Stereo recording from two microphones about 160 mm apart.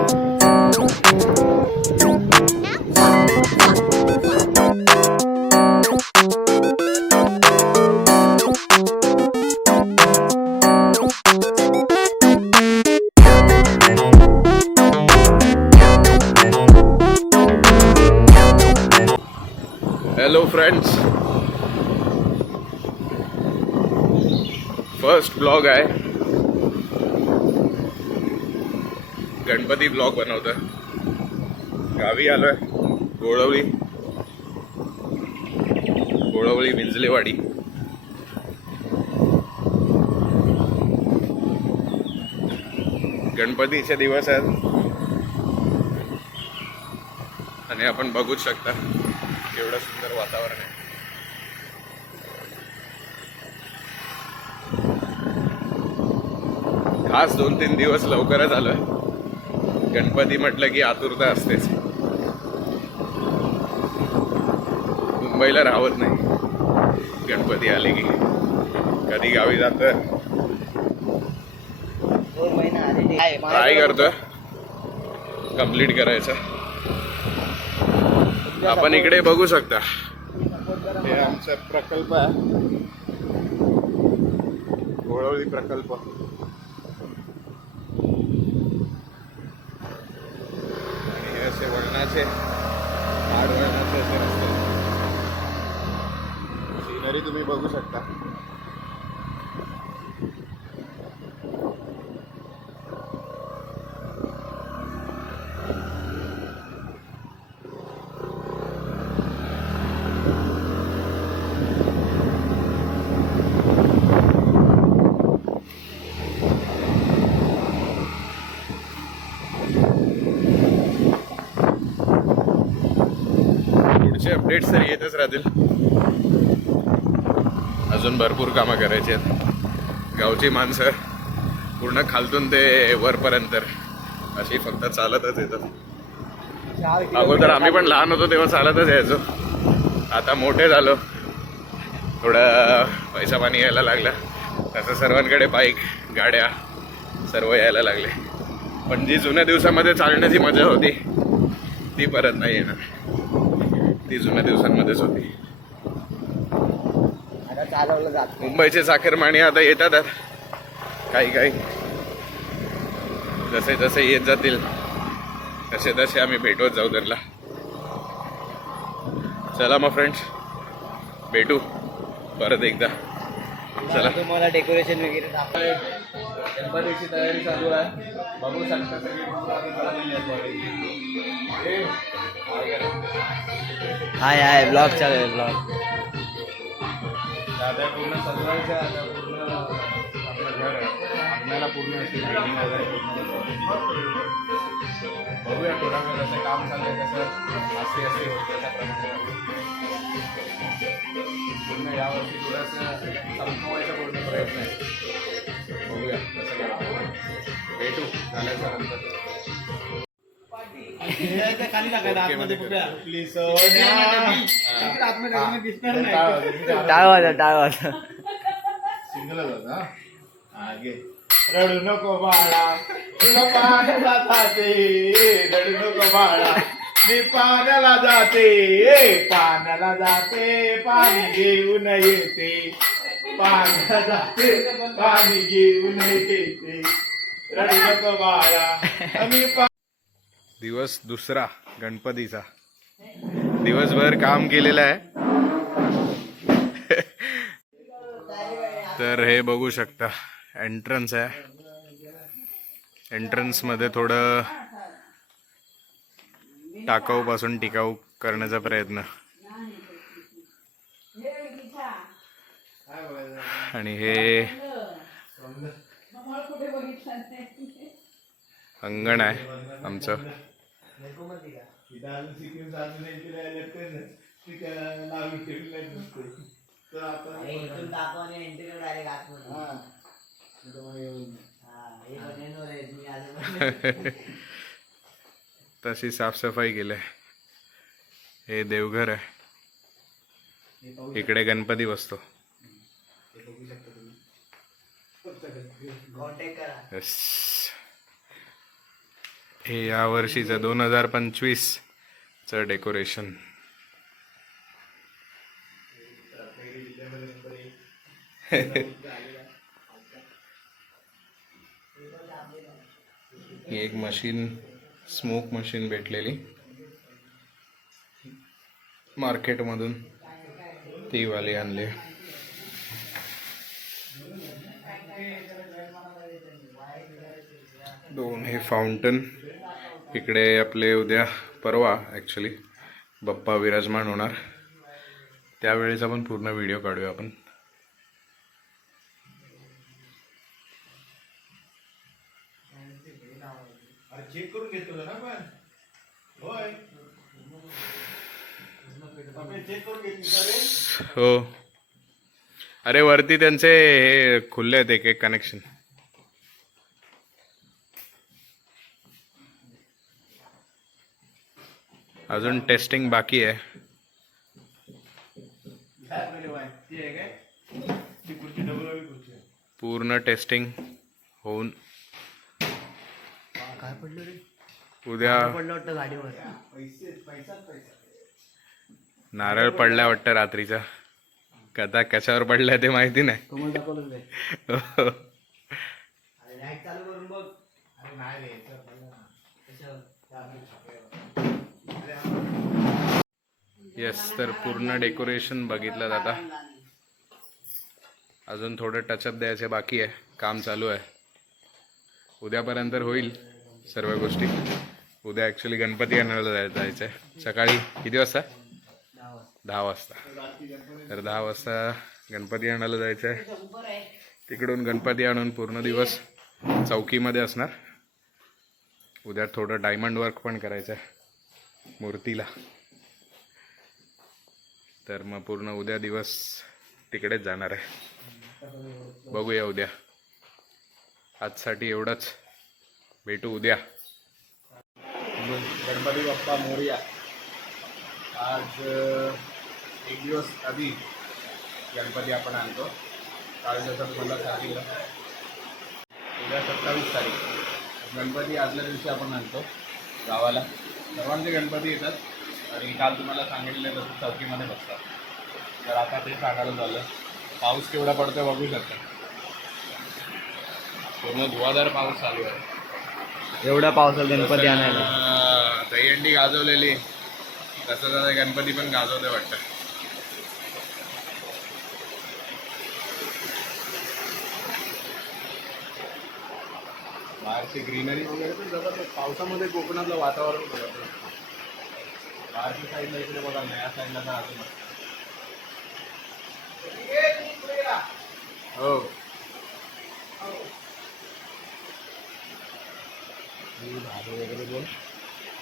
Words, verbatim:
Hello friends, first blog आहे, Ganpati blog बनवतोय. गावी आलोय, गोळवली गोळवली विंजलेवाडी. गणपतीचे दिवस आहेत आणि आपण बघूच शकता केवढं सुंदर वातावरण आहे. खास दोन तीन दिवस लवकरच आलोय. गणपती म्हटलं की आतुरता असतेच, मुंबईला राहत नाही. गणपती आले की कधी गावी जातोय, ट्राय करतोय कंप्लीट करायचं. आपण इकडे बघू शकता, हे आमचा प्रकल्प आहे, गोळवली प्रकल्प. आणि हे असे वळणाचे आड वळणाचे असे रस्ते, सिनरी तुम्ही बघू शकता. अपडेट्स तर येतच राहतील. अजून भरपूर कामं करायची आहेत. गावची माणसं पूर्ण खालतून ते वरपर्यंत अशी फक्त चालतच येतात. अगोदर आम्ही पण लहान होतो तेव्हा चालतच यायचो. आता मोठे झालो, थोडा पैसा पाणी यायला लागला, तसं सर्वांकडे बाईक गाड्या सर्व यायला लागले. पण जी जुन्या दिवसामध्ये चालण्याची मजा होती ती परत नाही येणार. ती जुन्या दिवसांमध्येच होती. मुंबईचे चाकरमानी आता येतात काही काही, जसे जसे येत जातील तसे तसे आम्ही भेटवत जाऊ त्यांना. चला मग फ्रेंड्स, भेटू परत एकदा. चला, तुम्हाला डेकोरेशन वगैरे गणपतीची तयारी चालू आहे. बघू शकता हाय हाय ब्लॉग चालू आहे. ब्लॉग आता पूर्ण सजवायचं. आता पूर्ण आपलं घर अंगणाला पूर्ण अशी लाईटिंग वगैरे बघूया. थोडा वेळ असं काम चालू आहे, कसं असे असे होतं त्याप्रमाणे पूर्ण यावर्षी थोडंसं संपवायचा पूर्ण प्रयत्न आहे. बघूया कसं काय, भेटू झाल्याच्या नंतर. खाली रडू नको बाळा, पाण्याला जाते, रडू नको बाळा, मी पाण्याला जाते, पाण्याला जाते, पाणी घेऊन येते, पाण्याला जाते, पाणी घेऊन येते, रडू नको बाळा. मी दिवस दुसरा गणपतीचा. दिवसभर काम केलेलं आहे. तर हे बघू शकता एंट्रन्स आहे. एंट्रन्स मध्ये थोडं टाकाऊ पासून टिकाऊ करण्याचा प्रयत्न. आणि हे अंगण आहे आमचं. तशी साफसफाई केली. हे देवघर आहे. इकडे गणपती बसतो. हे या वर्षीचं दोन हजार पंचवीस च डेकोरेशन. एक मशीन, स्मोक मशीन भेटलेली मार्केटमधून, ती वाली आणली. दोन हे फाउंटन. इकडे आपले उद्या परवा ॲक्च्युली बाप्पा विराजमान होणार, त्यावेळेस आपण पूर्ण व्हिडिओ काढूया आपण. चेक करून घेतलं ना पण. होय चेक करून घेतली. हो. अरे वरती त्यांचे हे खुले आहेत एक एक कनेक्शन. अजून टेस्टिंग बाकी आहे. पूर्ण टेस्टिंग होऊन उद्या नारळ पडला वाटतं रात्रीचा. कदा कशावर पडलाय ते माहिती नाही. येस, तर पूर्ण डेकोरेशन बघितलं जाता. अजून थोडं टचअप द्यायचे बाकी आहे. काम चालू आहे. उद्यापर्यंत होईल सर्व गोष्टी. उद्या ॲक्च्युली गणपती आणायला जायचं आहे. सकाळी किती वाजता? दहा वाजता. तर दहा वाजता गणपती आणायला जायचं आहे. तिकडून गणपती आणून पूर्ण दिवस चौकीमध्ये असणार. उद्या थोडं डायमंड वर्क पण करायचं आहे मूर्तीला. तर मग पूर्ण उद्या दिवस तिकडेच जाणार आहे. बघूया उद्या. आजसाठी एवढंच. भेटू उद्या. गणपती बाप्पा मोरया. आज एक दिवस आधी गणपती आपण आणतो. काल जसं तुम्हाला सांगितलं, उद्या सत्तावीस तारीख गणपती आदल्या दिवशी आपण आणतो गावाला. सर्वांचे गणपती येतात आणि काल तुम्हाला सांगितले तसं चौकीमध्ये बसतात. तर आता ते सांगायला झालं. पाऊस केवढा पडतो बघू शकता. पूर्ण धुवाधार पाऊस चालू आहे. एवढा पावसात गणपती आणायला दहीहंडी गाजवलेली, तसं जरा गणपती पण गाजवते वाटतं. बाहेरची ग्रीनरी वगैरे पण जबरदस्त. पावसामध्ये कोकणातलं वातावरण बघत. बाहेरच्या साईडला इकडे बघा ना, या साईडला तर अजून. हो वगैरे बोल.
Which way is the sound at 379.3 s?
5° right (ahead or behind).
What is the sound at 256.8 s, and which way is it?
Speech, 5° right (ahead or behind).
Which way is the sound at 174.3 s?
90° right.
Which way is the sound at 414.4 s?
Centre (ahead or behind).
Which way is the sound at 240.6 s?
Centre (ahead or behind).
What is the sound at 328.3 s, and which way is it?
Speech, 15° right (ahead or behind).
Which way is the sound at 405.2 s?
15° right (ahead or behind).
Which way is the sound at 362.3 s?
5° right (ahead or behind).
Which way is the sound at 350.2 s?
15° right (ahead or behind).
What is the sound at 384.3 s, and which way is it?
A man's voice, 5° right (ahead or behind).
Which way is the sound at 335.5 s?
5° right (ahead or behind).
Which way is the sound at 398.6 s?
10° right (ahead or behind).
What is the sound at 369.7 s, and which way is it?
Speech, 5° right (ahead or behind).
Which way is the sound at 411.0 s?
5° right (ahead or behind).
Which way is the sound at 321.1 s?
15° right (ahead or behind).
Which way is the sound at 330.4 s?
5° right (ahead or behind).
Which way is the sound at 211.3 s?
80° right.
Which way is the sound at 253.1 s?
5° right (ahead or behind).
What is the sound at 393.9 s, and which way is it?
A man's voice, 10° right (ahead or behind).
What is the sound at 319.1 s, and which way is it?
Speech, 10° right (ahead or behind).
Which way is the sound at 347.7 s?
15° right (ahead or behind).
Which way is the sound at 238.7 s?
10° right (ahead or behind).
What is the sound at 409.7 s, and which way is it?
Speech, 10° right (ahead or behind).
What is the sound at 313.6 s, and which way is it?
Speech, 10° right (ahead or behind).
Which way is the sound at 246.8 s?
Centre (ahead or behind).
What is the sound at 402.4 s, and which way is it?
Speech, 5° right (ahead or behind).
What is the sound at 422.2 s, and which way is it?
Speech, 25° right (ahead or behind).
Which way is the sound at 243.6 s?
10° right (ahead or behind).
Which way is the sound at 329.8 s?
5° right (ahead or behind).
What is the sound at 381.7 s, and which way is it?
A man's voice, centre (ahead or behind).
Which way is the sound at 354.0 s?
10° right (ahead or behind).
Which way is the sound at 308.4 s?
10° right (ahead or behind).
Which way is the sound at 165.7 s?
5° right (ahead or behind).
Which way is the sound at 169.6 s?
Centre (ahead or behind).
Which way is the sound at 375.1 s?
15° right (ahead or behind).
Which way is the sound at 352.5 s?
10° right (ahead or behind).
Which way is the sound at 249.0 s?
5° right (ahead or behind).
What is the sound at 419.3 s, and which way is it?
Speech, 20° right (ahead or behind).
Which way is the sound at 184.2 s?
5° right (ahead or behind).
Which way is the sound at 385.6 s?
5° right (ahead or behind).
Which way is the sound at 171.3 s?
5° right (ahead or behind).